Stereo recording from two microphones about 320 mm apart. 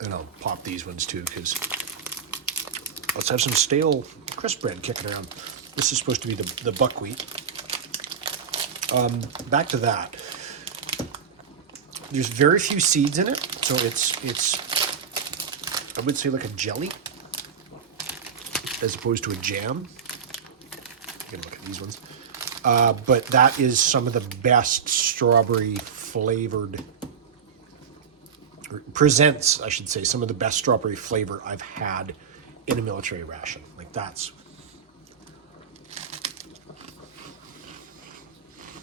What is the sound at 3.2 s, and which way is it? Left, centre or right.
Speech, centre.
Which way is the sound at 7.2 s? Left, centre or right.
Centre.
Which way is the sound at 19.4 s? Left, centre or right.
Right.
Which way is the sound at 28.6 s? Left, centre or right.
Right.